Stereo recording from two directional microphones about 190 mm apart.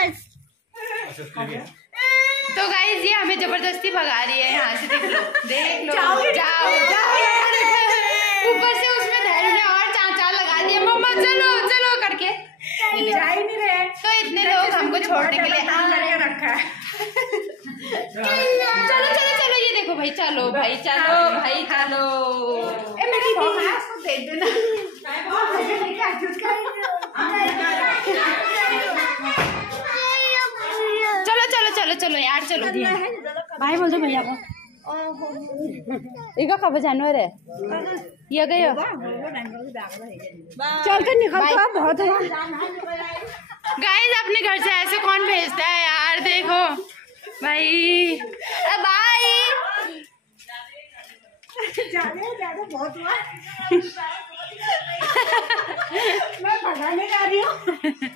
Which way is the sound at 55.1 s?
Centre (ahead or behind).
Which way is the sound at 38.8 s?
45° right (ahead or behind).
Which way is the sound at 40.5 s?
30° right (ahead or behind).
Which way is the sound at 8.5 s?
25° left (ahead or behind).